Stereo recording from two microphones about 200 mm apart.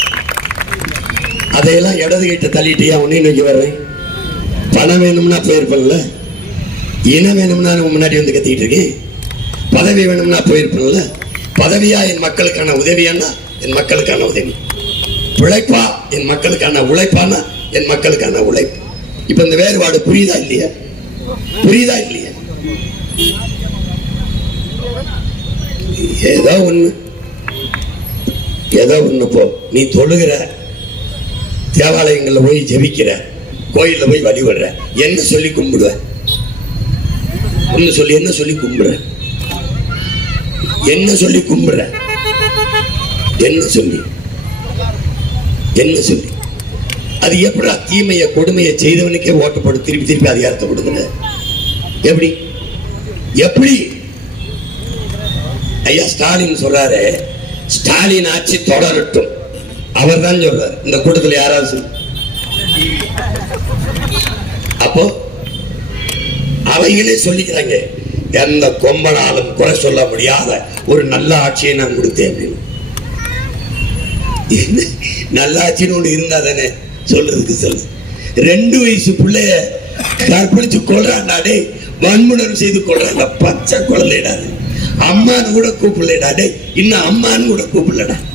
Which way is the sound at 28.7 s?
45° right (ahead or behind).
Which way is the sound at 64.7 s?
45° right (ahead or behind).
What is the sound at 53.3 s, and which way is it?
A man's voice, 45° right (ahead or behind).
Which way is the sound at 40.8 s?
45° right (ahead or behind).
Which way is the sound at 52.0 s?
45° right (ahead or behind).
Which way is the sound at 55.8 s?
50° right (ahead or behind).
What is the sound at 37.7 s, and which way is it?
A man's voice, 45° right (ahead or behind).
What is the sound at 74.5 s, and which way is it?
A man's voice, 45° right (ahead or behind).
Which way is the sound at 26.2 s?
45° right (ahead or behind).